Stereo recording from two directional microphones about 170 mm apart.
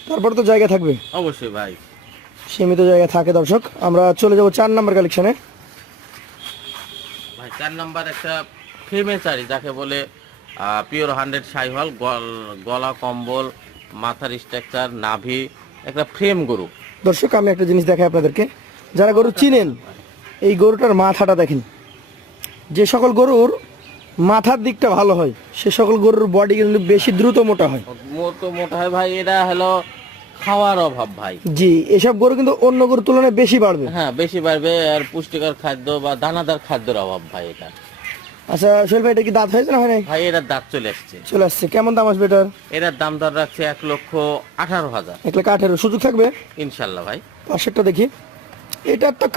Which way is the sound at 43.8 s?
20° right (ahead or behind).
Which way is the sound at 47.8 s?
25° right (ahead or behind).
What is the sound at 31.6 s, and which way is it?
Speech, 20° right (ahead or behind).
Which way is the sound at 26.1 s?
30° right (ahead or behind).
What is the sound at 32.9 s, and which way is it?
Speech, 15° right (ahead or behind).